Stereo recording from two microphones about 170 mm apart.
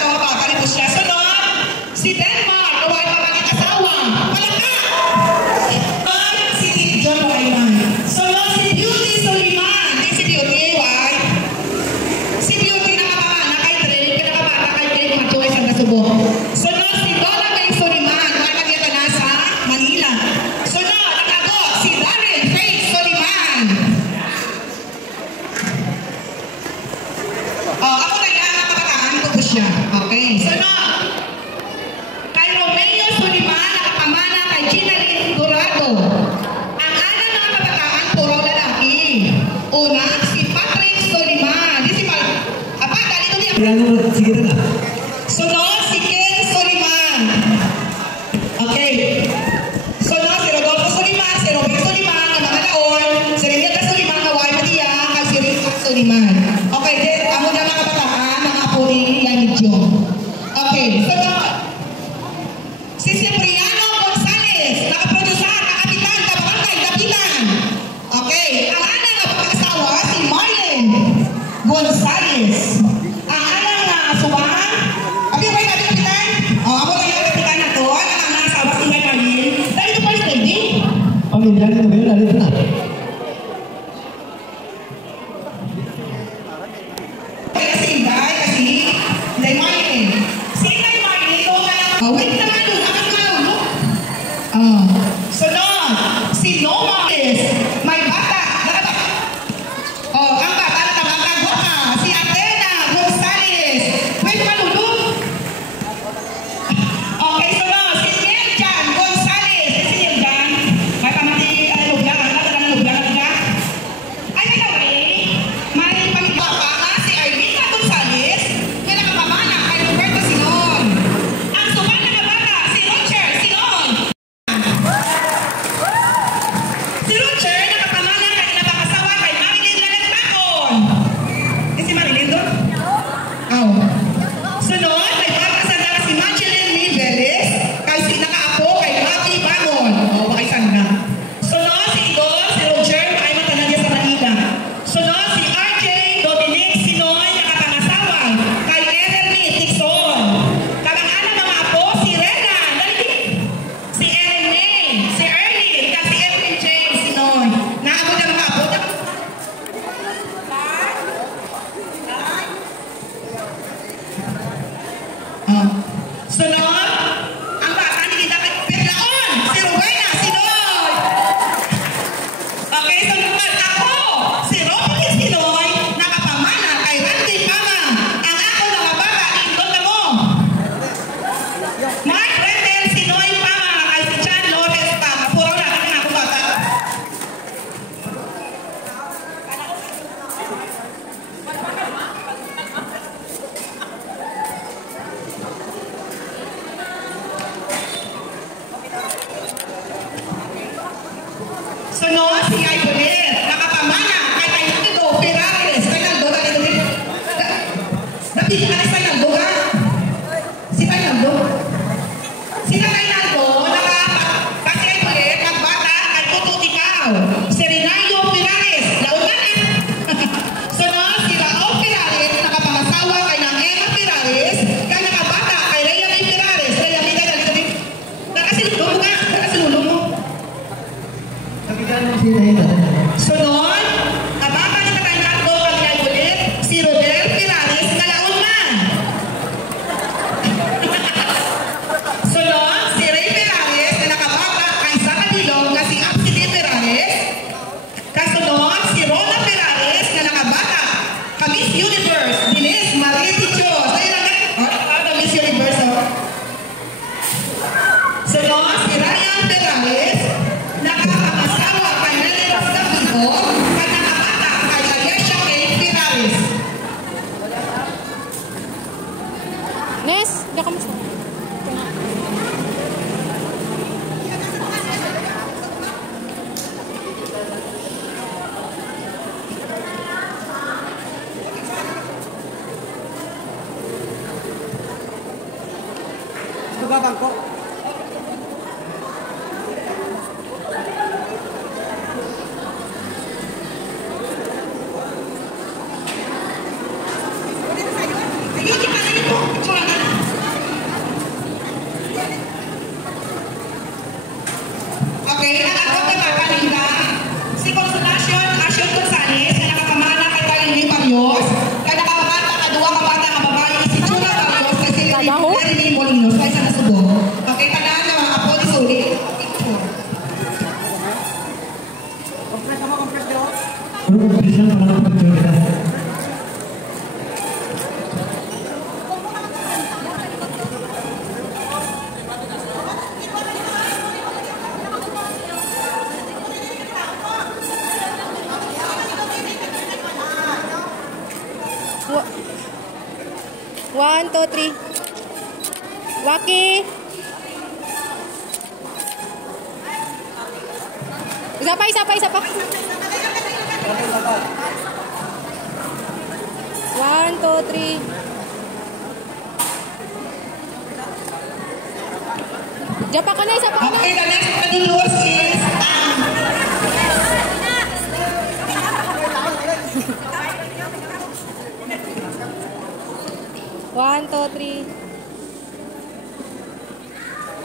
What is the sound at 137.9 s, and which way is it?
Music, 65° left (ahead or behind).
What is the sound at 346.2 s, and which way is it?
Speech, 45° right (ahead or behind).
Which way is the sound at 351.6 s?
35° right (ahead or behind).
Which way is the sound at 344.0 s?
45° right (ahead or behind).